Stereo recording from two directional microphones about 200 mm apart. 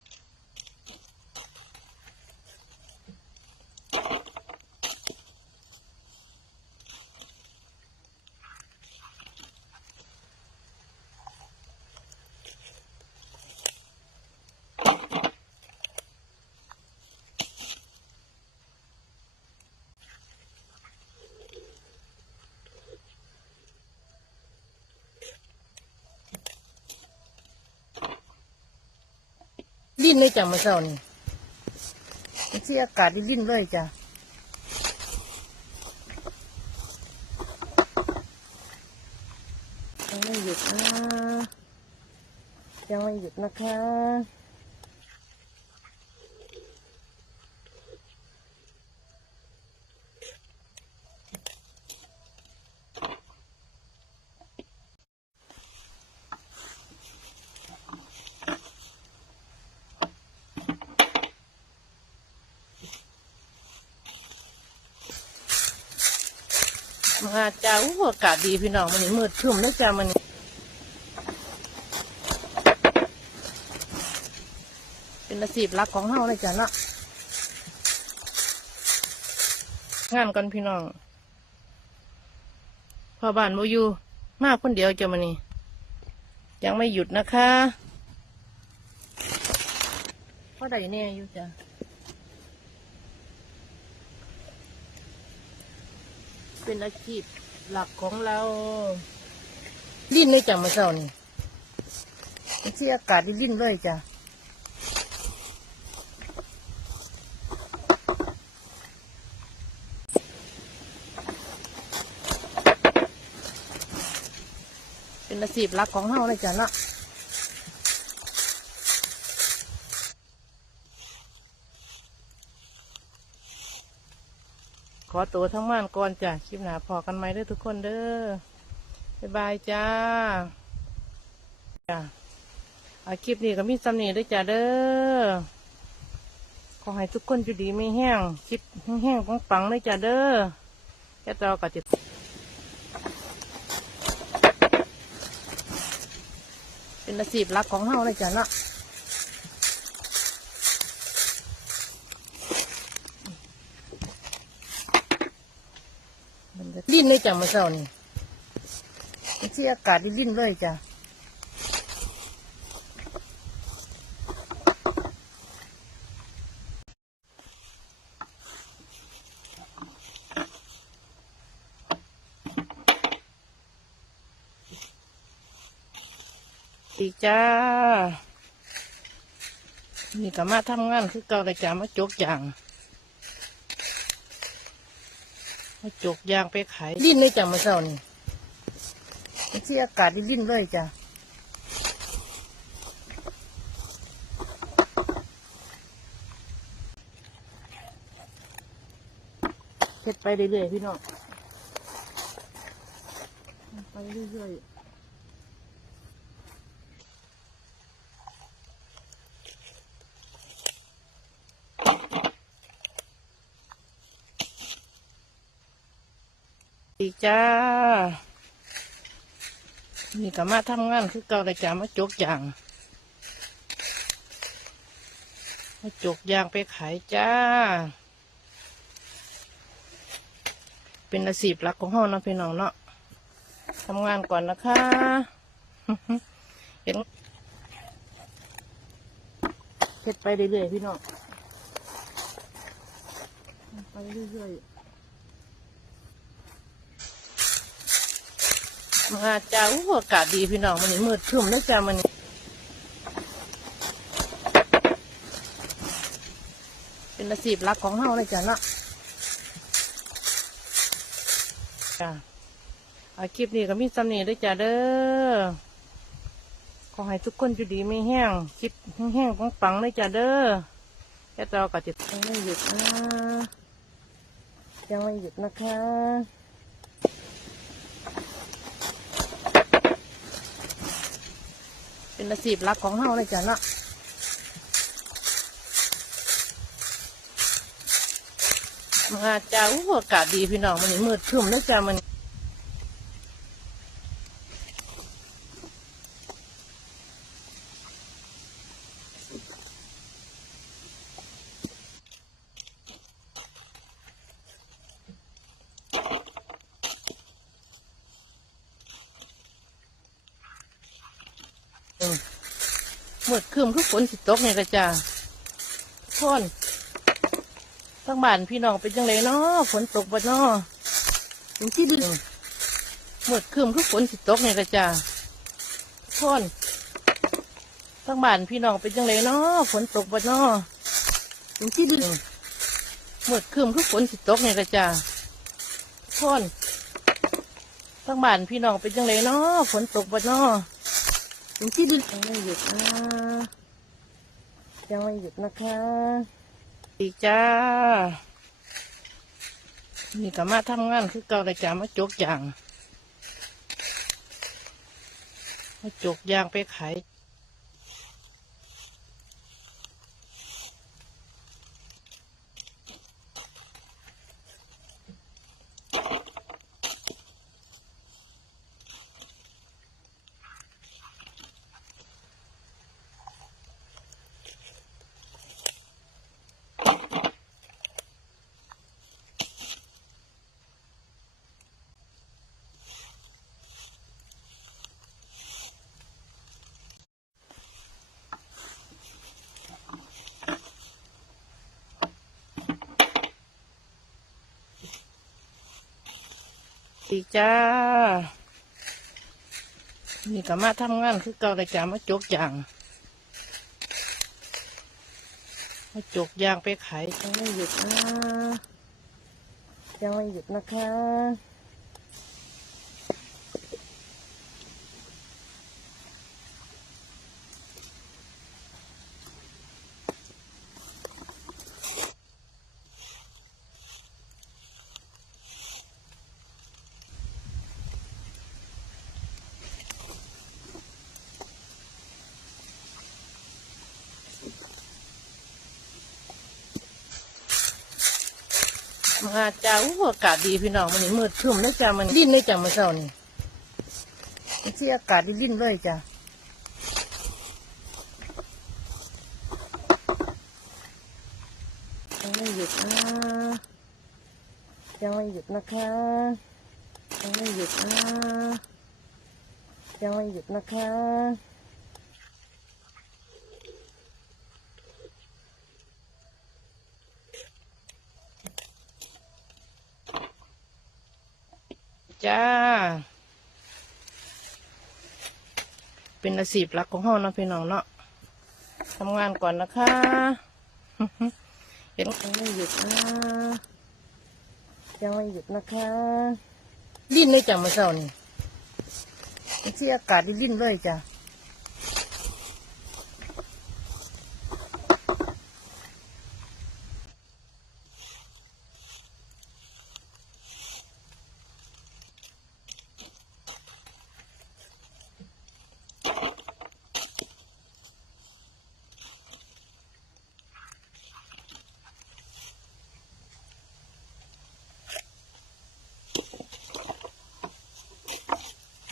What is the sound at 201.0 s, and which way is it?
Dog, 15° right (ahead or behind).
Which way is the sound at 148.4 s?
60° right (ahead or behind).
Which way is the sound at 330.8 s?
60° right (ahead or behind).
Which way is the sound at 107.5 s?
20° right (ahead or behind).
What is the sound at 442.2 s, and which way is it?
Speech, 15° left (ahead or behind).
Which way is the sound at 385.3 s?
30° right (ahead or behind).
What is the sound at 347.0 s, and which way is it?
Speech, centre (ahead or behind).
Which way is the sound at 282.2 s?
Centre (ahead or behind).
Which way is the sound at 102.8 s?
15° left (ahead or behind).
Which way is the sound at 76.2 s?
15° left (ahead or behind).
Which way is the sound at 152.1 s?
30° right (ahead or behind).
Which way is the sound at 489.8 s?
15° left (ahead or behind).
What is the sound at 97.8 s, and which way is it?
Speech, centre (ahead or behind).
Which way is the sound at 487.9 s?
45° left (ahead or behind).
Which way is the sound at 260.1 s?
60° right (ahead or behind).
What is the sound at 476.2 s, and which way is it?
Speech, centre (ahead or behind).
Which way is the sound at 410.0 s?
15° left (ahead or behind).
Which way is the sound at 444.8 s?
15° left (ahead or behind).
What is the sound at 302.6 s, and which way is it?
Biting, 30° right (ahead or behind).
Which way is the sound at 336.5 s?
65° right (ahead or behind).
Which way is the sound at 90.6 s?
15° left (ahead or behind).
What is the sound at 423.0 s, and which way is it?
Zipper, 30° right (ahead or behind).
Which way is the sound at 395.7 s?
30° right (ahead or behind).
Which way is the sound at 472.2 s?
Centre (ahead or behind).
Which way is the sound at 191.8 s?
30° right (ahead or behind).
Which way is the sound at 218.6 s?
50° right (ahead or behind).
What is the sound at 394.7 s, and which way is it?
Dog, 30° right (ahead or behind).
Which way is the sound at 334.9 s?
55° right (ahead or behind).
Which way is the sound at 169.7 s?
30° right (ahead or behind).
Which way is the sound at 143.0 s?
20° right (ahead or behind).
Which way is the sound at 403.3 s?
50° right (ahead or behind).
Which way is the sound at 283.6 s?
60° right (ahead or behind).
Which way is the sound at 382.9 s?
30° right (ahead or behind).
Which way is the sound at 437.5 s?
60° right (ahead or behind).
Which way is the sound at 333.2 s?
Centre (ahead or behind).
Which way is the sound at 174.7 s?
30° right (ahead or behind).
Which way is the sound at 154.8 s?
45° right (ahead or behind).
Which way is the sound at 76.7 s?
60° right (ahead or behind).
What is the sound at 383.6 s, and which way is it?
Biting, 30° right (ahead or behind).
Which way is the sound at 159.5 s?
15° left (ahead or behind).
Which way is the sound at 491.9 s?
30° right (ahead or behind).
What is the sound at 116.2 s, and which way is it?
Speech, 15° left (ahead or behind).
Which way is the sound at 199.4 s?
20° right (ahead or behind).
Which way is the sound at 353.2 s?
50° right (ahead or behind).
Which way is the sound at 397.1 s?
Centre (ahead or behind).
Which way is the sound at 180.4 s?
Centre (ahead or behind).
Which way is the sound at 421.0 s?
20° right (ahead or behind).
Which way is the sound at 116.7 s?
60° right (ahead or behind).